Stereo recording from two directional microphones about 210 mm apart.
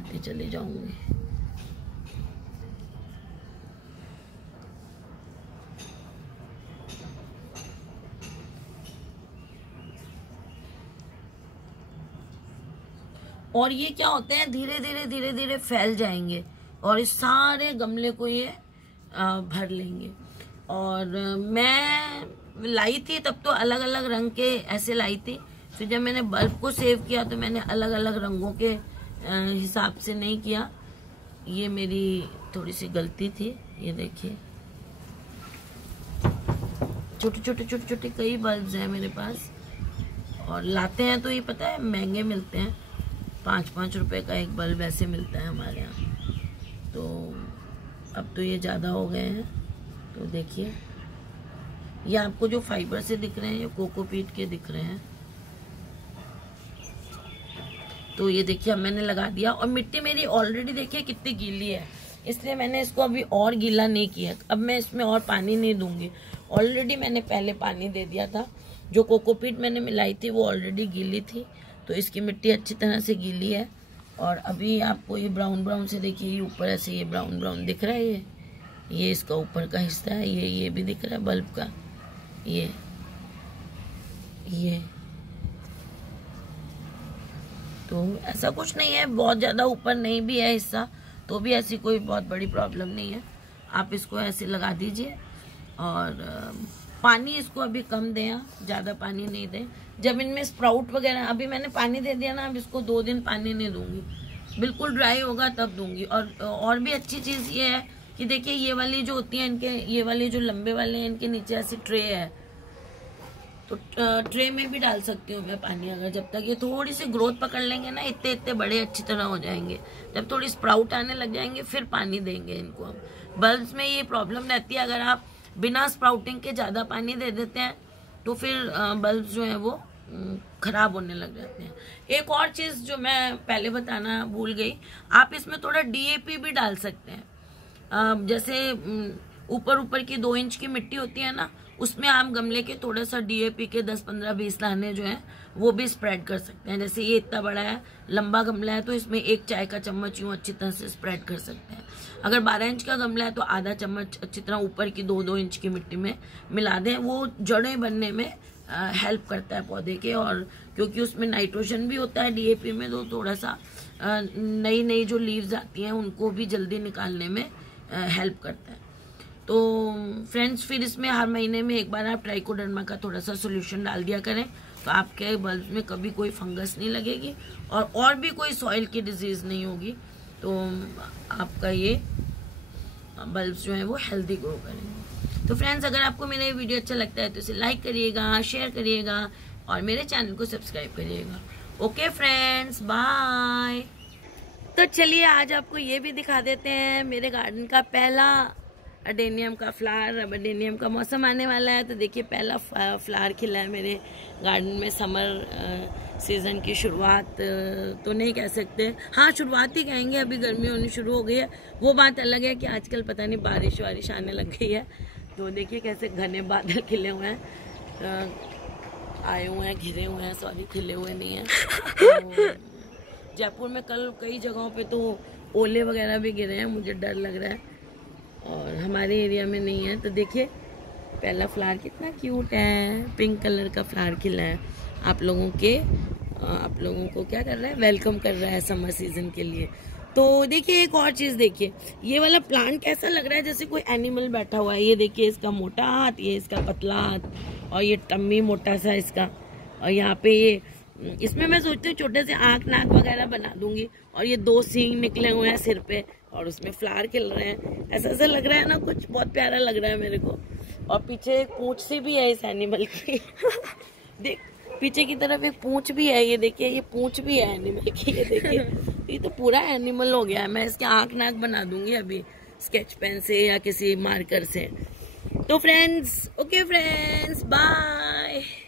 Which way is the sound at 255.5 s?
40° left (ahead or behind).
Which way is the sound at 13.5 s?
25° left (ahead or behind).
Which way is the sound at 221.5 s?
Centre (ahead or behind).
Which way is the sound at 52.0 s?
10° left (ahead or behind).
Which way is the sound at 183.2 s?
5° left (ahead or behind).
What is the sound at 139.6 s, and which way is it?
Speech, centre (ahead or behind).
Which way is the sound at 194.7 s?
40° left (ahead or behind).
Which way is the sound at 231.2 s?
35° left (ahead or behind).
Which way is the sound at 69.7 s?
25° right (ahead or behind).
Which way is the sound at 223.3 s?
25° left (ahead or behind).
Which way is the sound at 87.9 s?
15° right (ahead or behind).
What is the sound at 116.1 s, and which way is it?
Speech, 20° right (ahead or behind).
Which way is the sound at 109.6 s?
20° right (ahead or behind).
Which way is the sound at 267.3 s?
25° right (ahead or behind).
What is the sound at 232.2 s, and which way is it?
Speech, 50° left (ahead or behind).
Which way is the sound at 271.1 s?
40° left (ahead or behind).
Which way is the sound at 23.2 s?
Centre (ahead or behind).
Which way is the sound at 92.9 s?
10° left (ahead or behind).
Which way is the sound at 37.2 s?
15° left (ahead or behind).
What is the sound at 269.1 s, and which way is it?
Speech, 30° right (ahead or behind).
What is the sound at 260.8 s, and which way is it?
Speech, 25° left (ahead or behind).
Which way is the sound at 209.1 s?
55° left (ahead or behind).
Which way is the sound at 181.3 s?
Centre (ahead or behind).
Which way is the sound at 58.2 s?
5° left (ahead or behind).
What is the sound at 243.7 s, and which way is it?
Speech, 30° left (ahead or behind).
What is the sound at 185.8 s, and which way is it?
Speech, 5° left (ahead or behind).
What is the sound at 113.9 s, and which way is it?
A woman's voice, 25° right (ahead or behind).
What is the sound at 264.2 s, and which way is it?
Speech, 40° left (ahead or behind).